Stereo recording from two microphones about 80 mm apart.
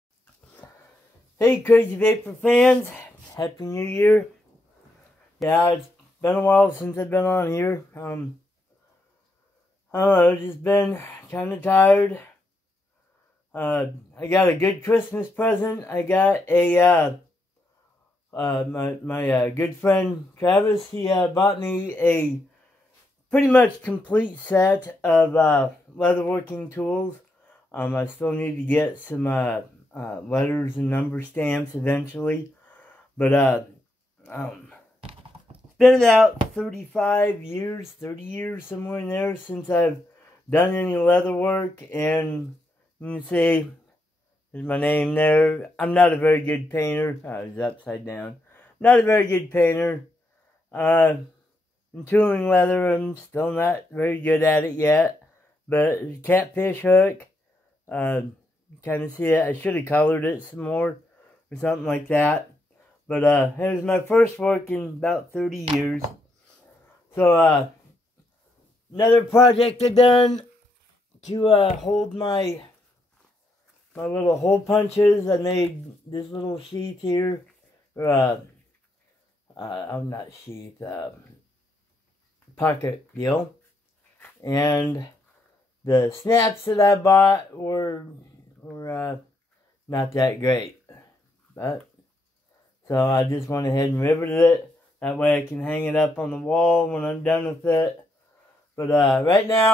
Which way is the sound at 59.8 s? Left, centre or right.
Left.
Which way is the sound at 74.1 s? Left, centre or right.
Left.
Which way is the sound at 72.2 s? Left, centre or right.
Left.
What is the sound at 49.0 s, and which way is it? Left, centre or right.
Speech, left.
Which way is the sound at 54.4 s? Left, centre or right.
Left.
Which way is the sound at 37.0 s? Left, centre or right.
Left.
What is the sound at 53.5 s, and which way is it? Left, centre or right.
Speech, left.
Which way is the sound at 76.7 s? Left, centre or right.
Left.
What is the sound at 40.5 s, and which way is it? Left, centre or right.
Speech, left.